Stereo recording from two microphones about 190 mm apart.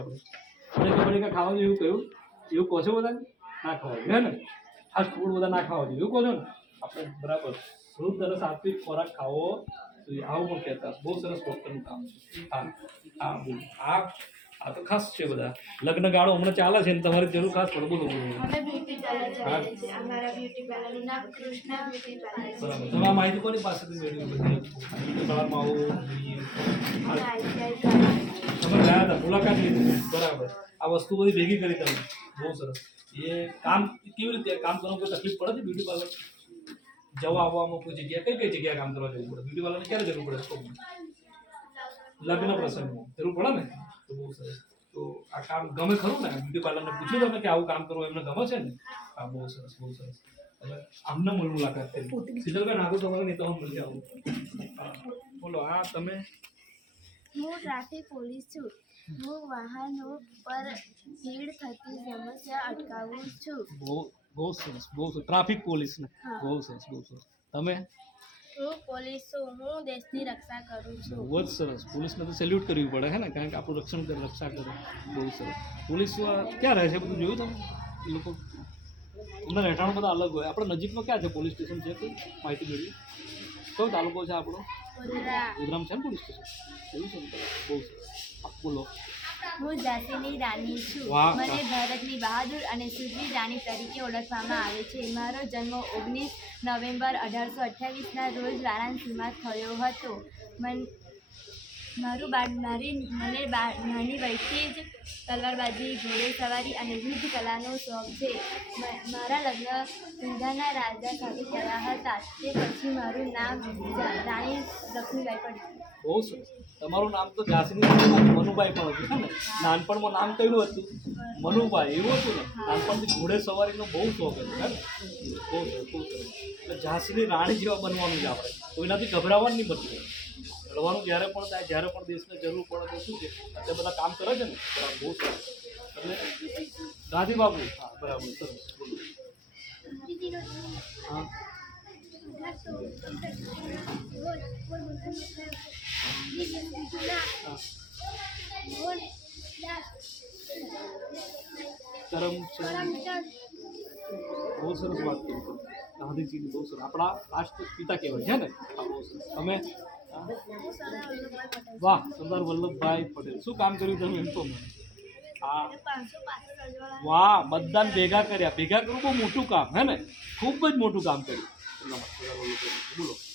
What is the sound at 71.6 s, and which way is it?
Speech, 45° left (ahead or behind).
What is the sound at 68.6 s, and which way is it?
A woman's voice, 5° left (ahead or behind).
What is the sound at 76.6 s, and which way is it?
Speech, 45° left (ahead or behind).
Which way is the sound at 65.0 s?
40° left (ahead or behind).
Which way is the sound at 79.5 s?
30° left (ahead or behind).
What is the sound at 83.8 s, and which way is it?
A man's voice, 25° left (ahead or behind).